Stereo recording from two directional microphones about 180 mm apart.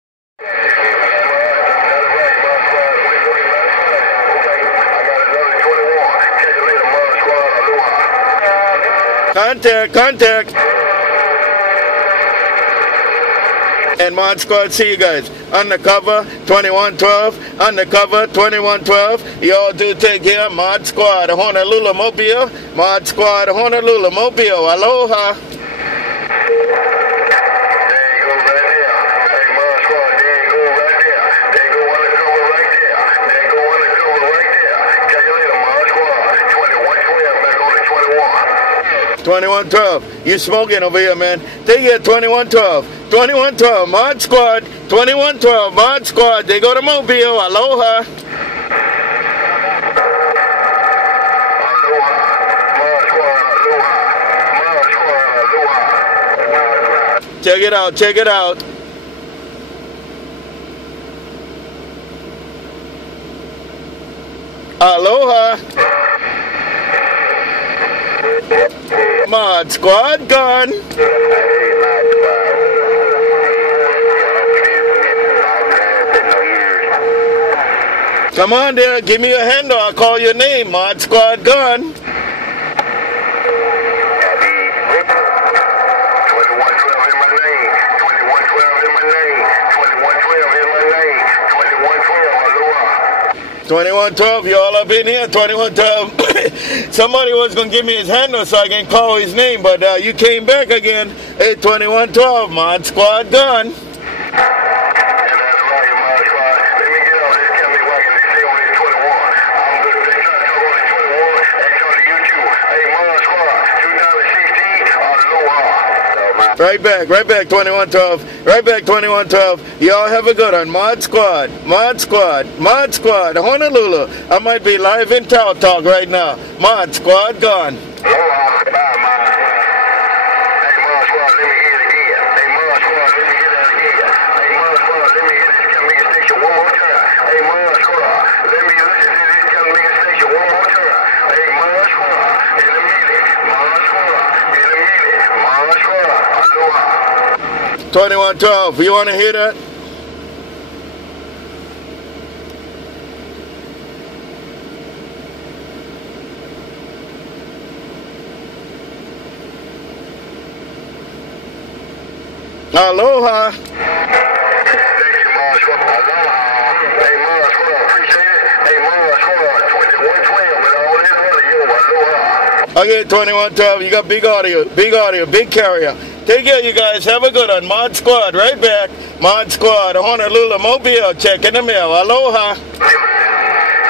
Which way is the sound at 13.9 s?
20° left (ahead or behind).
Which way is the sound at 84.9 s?
45° left (ahead or behind).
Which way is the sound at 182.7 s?
45° left (ahead or behind).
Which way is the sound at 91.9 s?
45° left (ahead or behind).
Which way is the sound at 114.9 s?
45° left (ahead or behind).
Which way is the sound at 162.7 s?
20° left (ahead or behind).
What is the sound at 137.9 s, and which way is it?
Horse, 40° left (ahead or behind).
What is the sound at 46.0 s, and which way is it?
Speech, 25° left (ahead or behind).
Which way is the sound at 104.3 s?
45° left (ahead or behind).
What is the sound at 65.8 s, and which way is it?
Dog, 45° left (ahead or behind).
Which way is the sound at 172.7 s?
25° left (ahead or behind).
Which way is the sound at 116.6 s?
20° left (ahead or behind).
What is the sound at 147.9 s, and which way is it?
Speech, 25° left (ahead or behind).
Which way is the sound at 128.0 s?
45° left (ahead or behind).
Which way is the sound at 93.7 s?
20° left (ahead or behind).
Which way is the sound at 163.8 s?
45° left (ahead or behind).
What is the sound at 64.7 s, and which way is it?
Speech, 25° left (ahead or behind).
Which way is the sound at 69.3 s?
25° left (ahead or behind).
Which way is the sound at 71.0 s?
40° left (ahead or behind).